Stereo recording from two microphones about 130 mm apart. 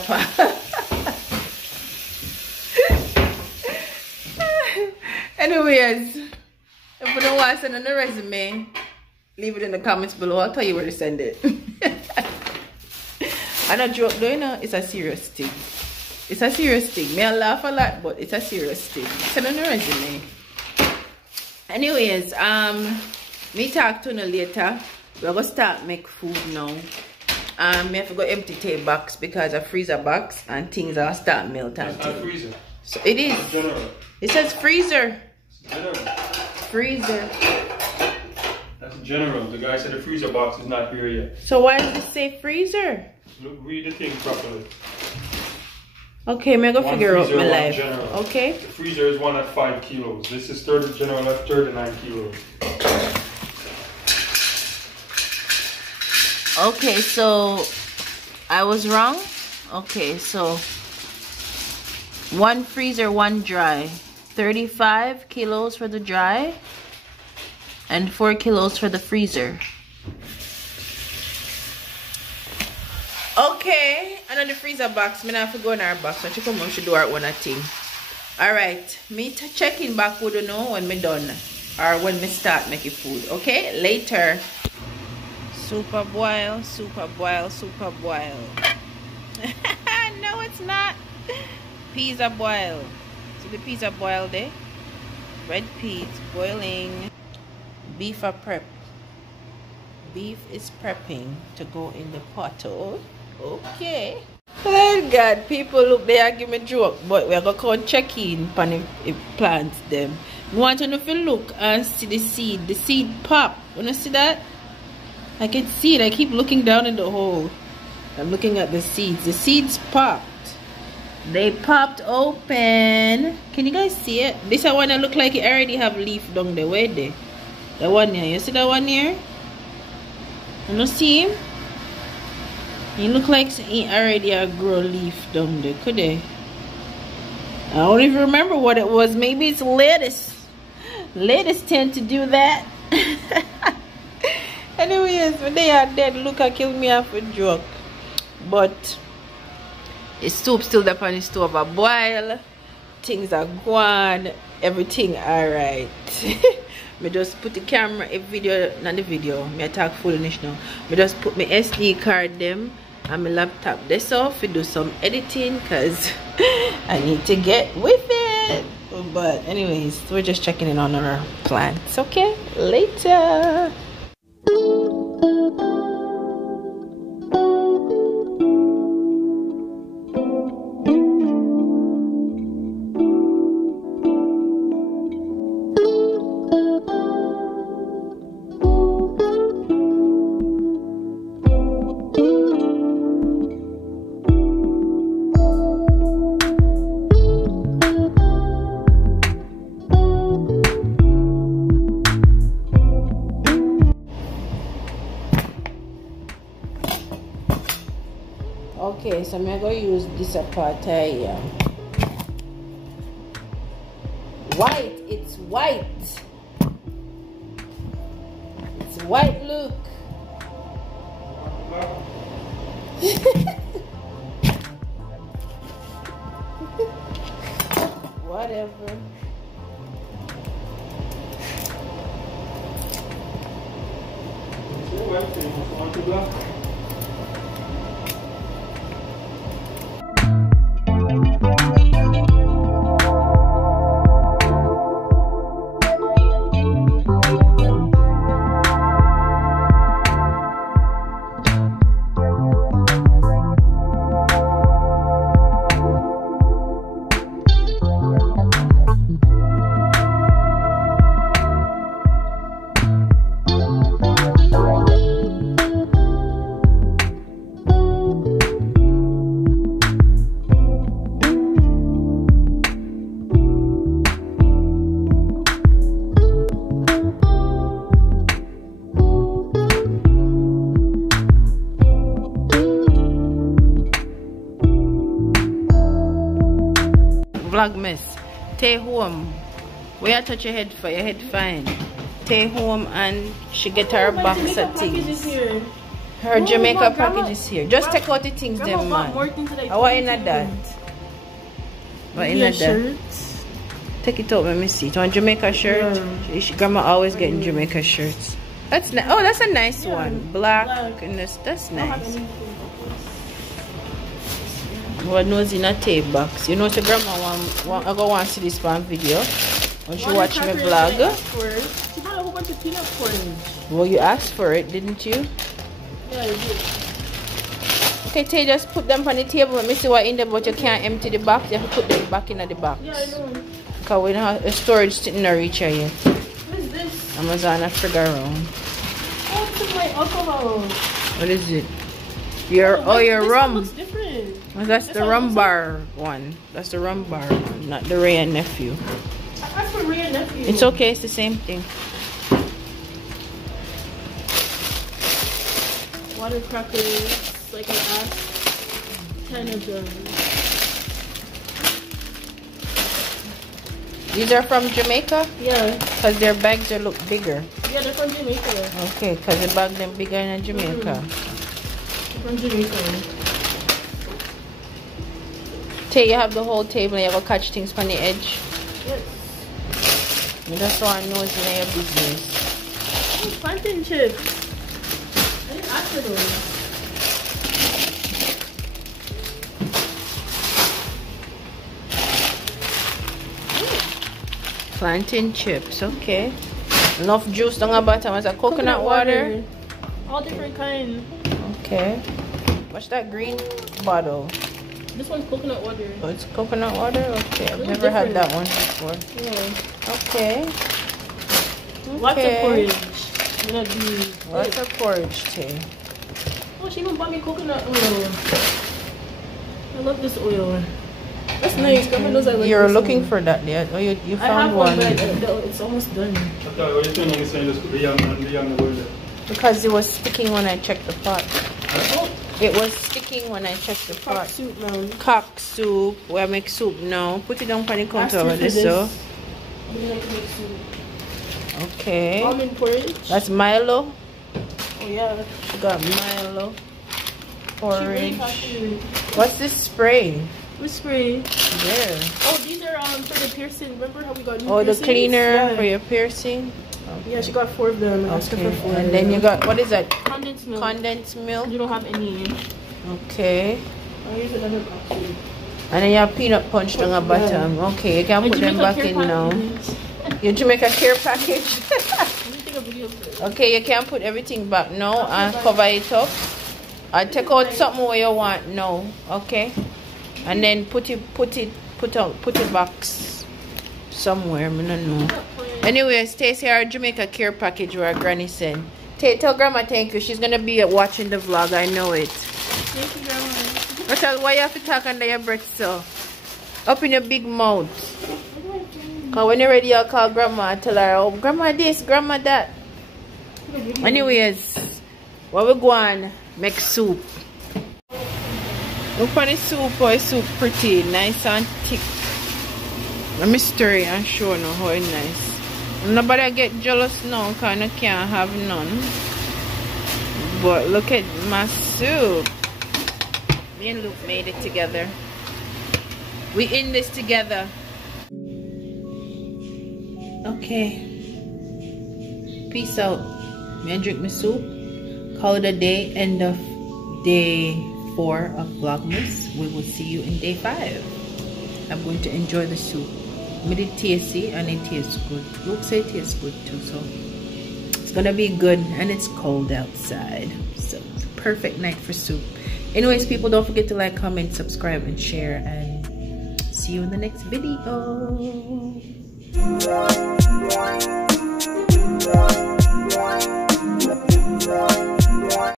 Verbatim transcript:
Anyways, if you don't want to send in a resume, leave it in the comments below. I'll tell you where to send it. I'm not joke though, you know, it's a serious thing. It's a serious thing. May I laugh a lot, but it's a serious thing. Send in a resume. Anyways, um, me talk to you later. We're gonna start make food now. Um, me have to go empty tea box because a freezer box and things are start melting. It's not freezer. So it is. It's general. It says freezer. It's general. Freezer. That's general. The guy said the freezer box is not here yet. So why does it say freezer? Look, read the thing properly. Okay, I'm gonna figure out my life. General. Okay. The freezer is one at five kilos. This is thirty general at thirty-nine kilos. Okay, so I was wrong. Okay, so one freezer, one dry. thirty-five kilos for the dry and four kilos for the freezer. Okay, and on the freezer box, me not have to go in our box. So she come on, she do our one thing. Alright, me to check in back with you know when me done or when me start making food. Okay, later. Super boil, super boil, super boil. No, it's not. Peas are boiled. So the peas are boiled there. Red peas boiling. Beef are prep. Beef is prepping to go in the pot. Oh, okay. Oh God, people look there give me joke, but we're gonna go check in on if, if plants them. We want to know if you look and see the seed. The seed pop. Wanna see that? I can see it. I keep looking down in the hole. I'm looking at the seeds. The seeds popped. They popped open. Can you guys see it? This one that look like it already have leaf down there. Where they? The one here. You see that one here? You don't see him? He look like he already a grow leaf down there. Could they? I don't even remember what it was. Maybe it's lettuce. Lettuce tend to do that. Anyways, when they are dead, look, I killed me off a joke. But the soup still up on the stove a boil. things are going, everything alright. I just put the camera, a video, not the video, me talk foolish now. I just put my S D card them and my laptop this off to do some editing because I need to get with it. But anyways, we're just checking in on our plans. Okay, later. Okay, so I'm going to use this apart here. White, it's white. It's white, look. Whatever. Vlogmas, stay home. Where you touch your head for your head fine. Stay home and she get her oh, box of things. Her no, Jamaica package is here. Just take out the things them man. I want in that. What in that? Shirt. Take it out, let me see. It's on Jamaica shirt. Yeah. Grandma always getting mm-hmm. Jamaica shirts. That's nice. Oh, that's a nice yeah. one. Black, Black. and this. That's nice. What knows in a tape box? You know, so grandma want, want I go want to see this fan video when she watch my vlog. She bought a whole bunch of peanut porridge. Well, you asked for it, didn't you? Yeah, I did. Okay, Tay, just put them on the table. Let me see what in there, but you can't empty the box. You have to put them back in the box. Yeah, I know. Because we don't have a storage sitting in our reach yet. What is this? Amazon, I figure around. Oh, it's my alcohol. What is it? Your oh, oh your this rum. One looks different. Well, that's, that's the rum bar one. That's the rum bar one, not the Ray and Nephew. I asked for Ray and Nephew. It's okay, it's the same thing. Water crackers, like I asked, ten of them. These are from Jamaica? Yeah. Because their bags are look bigger. Yeah, they're from Jamaica. Okay, because the bag them bigger in Jamaica. Mm. From Jamaica. Tay, you have the whole table and you have to catch things from the edge? Yes. You just want to know it's in your business. Oh, plantain chips. I didn't ask for those. Plantain chips, okay. Enough juice down the bottom as a coconut, coconut water. water. All different kinds. Okay. What's that green bottle? This one's coconut water. Oh, it's coconut water? Okay. I've never different. had that one before. Yeah. Okay. okay. Lots of porridge. I'm gonna do Lots of porridge tea. Oh, she even bought me coconut oil. I love this oil. That's okay. nice. Grandma knows I like You're this looking one. for that, yeah? Oh, you, you found I have one. one but it's almost done. Because it was sticking when I checked the pot. Oh. It was sticking when I checked the pot. Cock soup now. Cock soup. We I make soup now. Put it down on the counter over this, so. I'm gonna make soup. Okay. Almond porridge. That's Milo. Oh yeah. She got Milo. Porridge. Really What's this spray? What spray? There. Oh, these are um for the piercing. Remember how we got new Oh, piercings? the cleaner yeah. for your piercing? Okay. Yeah, she got four of them. I okay. For four and then you got, what is that? Condensed milk. Condensed milk. You don't have any. Okay. I'll use another box. And then you have peanut punch on the bottom. Yeah. Okay, you can put them back in now. You Jamaica care package. Okay, you can put everything back now and cover it up. I'll take out something where you want now. Okay. And then put it, put it, put out, put it box somewhere. I don't know. Anyway, Stacey, our Jamaica care package where Granny sent. Tell Grandma thank you. She's gonna be watching the vlog. I know it. Thank you, Grandma. But why you have to talk under your breath so? Up in your big mouth. Cause when you're ready, I'll call Grandma and tell her, oh, Grandma this, Grandma that. Anyways, what we go on? Make soup. Look for the soup. Oh, it's soup pretty, nice and thick. Let me stir it and show you how it's nice. Nobody get jealous now because I can't have none. But look at my soup. Me and Luke made it together. We in this together. Okay. Peace out. Me and drink my soup. Call it a day. End of day four of Vlogmas. We will see you in day five. I'm going to enjoy the soup. Made it tasty and it tastes good. Luke said it tastes good too, so it's gonna be good. And it's cold outside, so it's a perfect night for soup. Anyways, people, don't forget to like, comment, subscribe, and share, and see you in the next video.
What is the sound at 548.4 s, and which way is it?
A woman's voice, 5° left (ahead or behind).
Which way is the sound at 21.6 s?
5° right (ahead or behind).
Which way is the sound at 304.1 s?
15° left (ahead or behind).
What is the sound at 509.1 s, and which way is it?
A woman's voice, 10° left (ahead or behind).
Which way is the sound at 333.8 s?
Centre (ahead or behind).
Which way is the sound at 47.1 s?
10° right (ahead or behind).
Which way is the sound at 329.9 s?
10° left (ahead or behind).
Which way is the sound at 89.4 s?
5° left (ahead or behind).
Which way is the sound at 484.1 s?
5° right (ahead or behind).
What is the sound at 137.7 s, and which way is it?
A woman's voice, 5° right (ahead or behind).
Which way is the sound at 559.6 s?
Centre (ahead or behind).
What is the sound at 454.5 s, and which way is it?
A woman's voice, 10° left (ahead or behind).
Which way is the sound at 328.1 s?
10° left (ahead or behind).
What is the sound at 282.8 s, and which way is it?
Music, centre (ahead or behind).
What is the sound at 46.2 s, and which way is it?
Speech, 10° right (ahead or behind).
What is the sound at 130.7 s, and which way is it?
A woman's voice, centre (ahead or behind).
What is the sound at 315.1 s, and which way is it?
A woman's voice, 5° left (ahead or behind).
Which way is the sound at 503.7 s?
20° left (ahead or behind).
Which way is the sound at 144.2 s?
10° left (ahead or behind).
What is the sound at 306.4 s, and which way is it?
A woman's voice, 15° left (ahead or behind).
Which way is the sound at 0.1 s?
Centre (ahead or behind).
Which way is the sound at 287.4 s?
5° left (ahead or behind).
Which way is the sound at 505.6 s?
20° left (ahead or behind).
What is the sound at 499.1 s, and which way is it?
A woman's voice, 10° left (ahead or behind).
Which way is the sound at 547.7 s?
10° left (ahead or behind).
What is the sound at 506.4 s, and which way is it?
A woman's voice, 5° left (ahead or behind).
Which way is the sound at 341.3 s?
15° left (ahead or behind).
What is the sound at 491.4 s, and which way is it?
Speech, 5° left (ahead or behind).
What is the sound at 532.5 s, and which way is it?
Speech, 10° left (ahead or behind).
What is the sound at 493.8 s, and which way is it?
A woman's voice, 10° left (ahead or behind).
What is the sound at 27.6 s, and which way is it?
Speech, centre (ahead or behind).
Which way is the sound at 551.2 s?
15° left (ahead or behind).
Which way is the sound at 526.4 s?
Centre (ahead or behind).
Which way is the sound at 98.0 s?
Centre (ahead or behind).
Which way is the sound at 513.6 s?
10° left (ahead or behind).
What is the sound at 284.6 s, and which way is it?
Music, centre (ahead or behind).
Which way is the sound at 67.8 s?
5° right (ahead or behind).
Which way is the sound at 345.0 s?
10° left (ahead or behind).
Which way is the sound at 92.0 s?
5° left (ahead or behind).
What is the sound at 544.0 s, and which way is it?
A woman's voice, 10° left (ahead or behind).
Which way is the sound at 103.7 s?
5° left (ahead or behind).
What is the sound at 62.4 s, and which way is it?
A woman's voice, 5° right (ahead or behind).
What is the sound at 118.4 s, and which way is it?
A woman's voice, 10° right (ahead or behind).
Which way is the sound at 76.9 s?
10° left (ahead or behind).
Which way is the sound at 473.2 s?
5° left (ahead or behind).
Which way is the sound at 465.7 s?
10° left (ahead or behind).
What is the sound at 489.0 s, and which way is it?
A woman's voice, 10° left (ahead or behind).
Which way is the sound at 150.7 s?
5° left (ahead or behind).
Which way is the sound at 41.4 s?
10° right (ahead or behind).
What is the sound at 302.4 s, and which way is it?
Speech, 30° left (ahead or behind).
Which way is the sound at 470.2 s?
10° left (ahead or behind).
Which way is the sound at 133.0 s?
Centre (ahead or behind).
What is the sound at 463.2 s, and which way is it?
Speech, 5° left (ahead or behind).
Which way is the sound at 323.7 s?
10° left (ahead or behind).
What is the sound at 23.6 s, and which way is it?
Speech, 5° right (ahead or behind).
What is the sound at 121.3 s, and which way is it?
A woman's voice, centre (ahead or behind).